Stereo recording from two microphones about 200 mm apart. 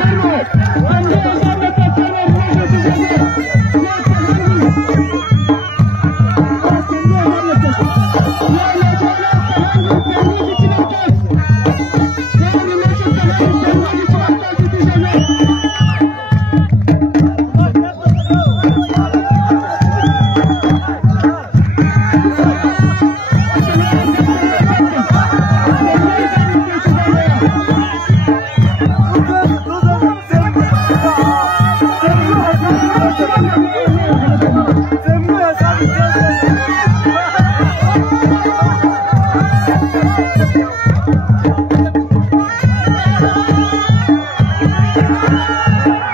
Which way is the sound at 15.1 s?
40° left (ahead or behind).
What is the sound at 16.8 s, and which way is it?
Music, 45° left (ahead or behind).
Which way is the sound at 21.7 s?
55° left (ahead or behind).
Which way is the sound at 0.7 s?
60° left (ahead or behind).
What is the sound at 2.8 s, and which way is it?
Music, 50° left (ahead or behind).